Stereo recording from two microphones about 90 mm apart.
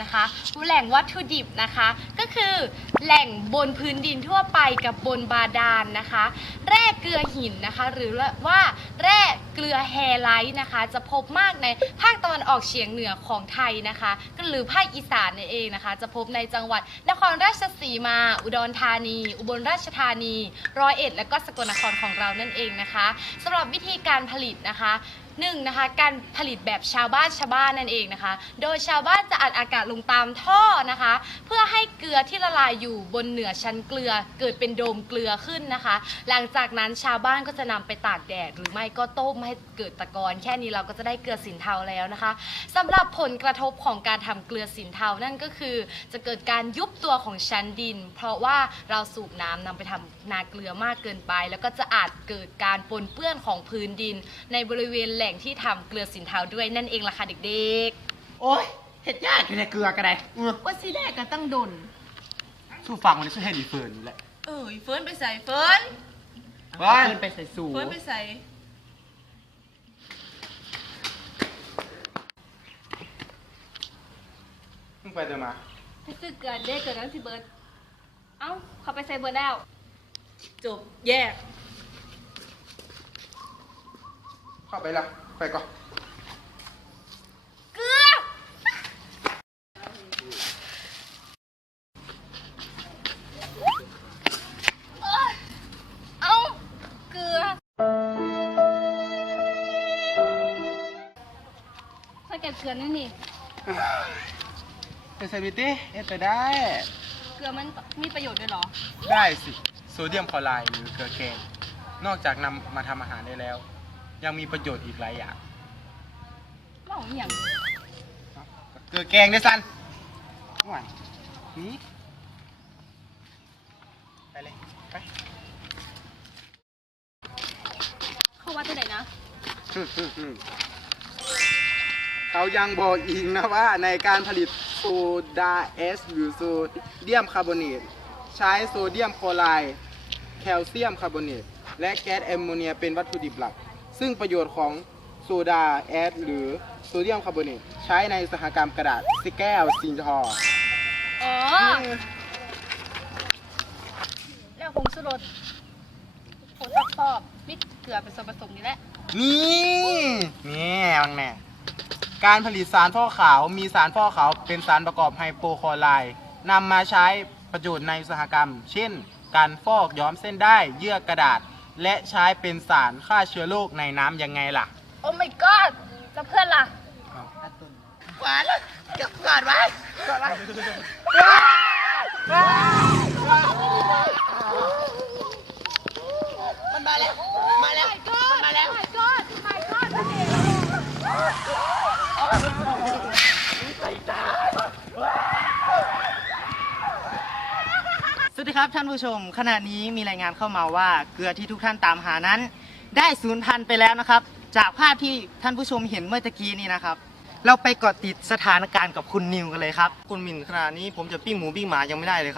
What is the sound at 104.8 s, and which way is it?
A man's voice, centre (ahead or behind).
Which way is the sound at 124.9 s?
10° right (ahead or behind).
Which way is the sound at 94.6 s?
10° right (ahead or behind).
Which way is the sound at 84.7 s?
5° right (ahead or behind).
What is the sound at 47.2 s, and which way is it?
A woman's voice, centre (ahead or behind).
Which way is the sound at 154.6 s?
10° right (ahead or behind).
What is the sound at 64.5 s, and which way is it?
A woman's voice, centre (ahead or behind).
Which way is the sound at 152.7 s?
20° left (ahead or behind).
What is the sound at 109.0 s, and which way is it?
A man's voice, centre (ahead or behind).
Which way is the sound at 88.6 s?
Centre (ahead or behind).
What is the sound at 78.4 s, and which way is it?
A woman's voice, 5° left (ahead or behind).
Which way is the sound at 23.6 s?
Centre (ahead or behind).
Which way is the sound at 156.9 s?
10° right (ahead or behind).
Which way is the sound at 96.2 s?
Centre (ahead or behind).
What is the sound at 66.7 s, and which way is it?
A man's voice, 10° right (ahead or behind).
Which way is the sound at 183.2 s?
40° right (ahead or behind).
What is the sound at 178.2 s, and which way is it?
Speech, 5° right (ahead or behind).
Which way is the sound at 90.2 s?
Centre (ahead or behind).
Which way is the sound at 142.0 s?
Centre (ahead or behind).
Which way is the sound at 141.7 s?
Centre (ahead or behind).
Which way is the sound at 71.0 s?
Centre (ahead or behind).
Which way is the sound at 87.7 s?
5° left (ahead or behind).